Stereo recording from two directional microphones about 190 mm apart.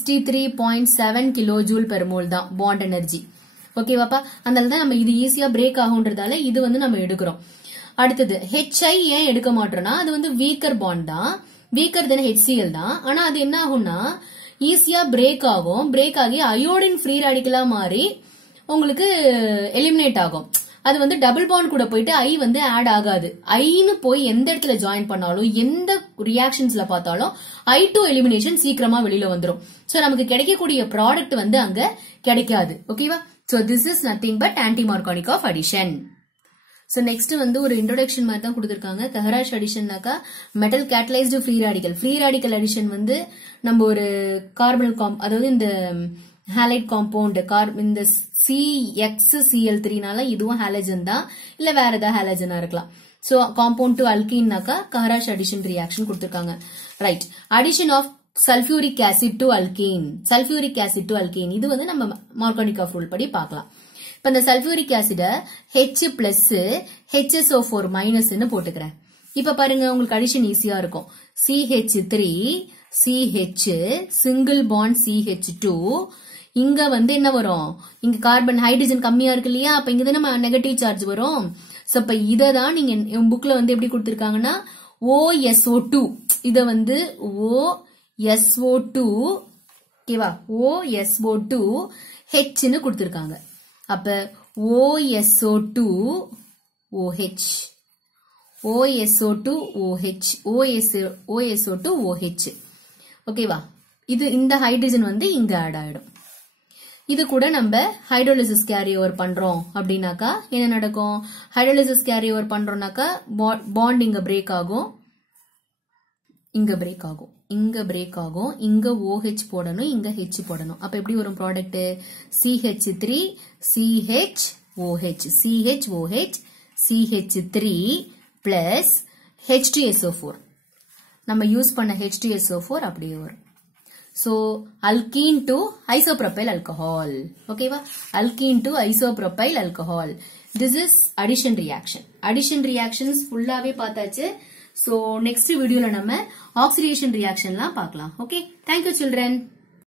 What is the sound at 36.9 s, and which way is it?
A woman's voice, 15° left (ahead or behind).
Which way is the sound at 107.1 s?
20° left (ahead or behind).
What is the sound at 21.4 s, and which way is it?
A woman's voice, 25° left (ahead or behind).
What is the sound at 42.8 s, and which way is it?
A woman's voice, 25° left (ahead or behind).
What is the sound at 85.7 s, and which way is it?
A woman's voice, 25° left (ahead or behind).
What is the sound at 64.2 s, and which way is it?
Speech, 20° left (ahead or behind).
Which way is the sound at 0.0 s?
20° left (ahead or behind).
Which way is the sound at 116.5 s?
15° left (ahead or behind).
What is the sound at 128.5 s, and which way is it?
A woman's voice, 15° left (ahead or behind).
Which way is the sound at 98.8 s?
15° left (ahead or behind).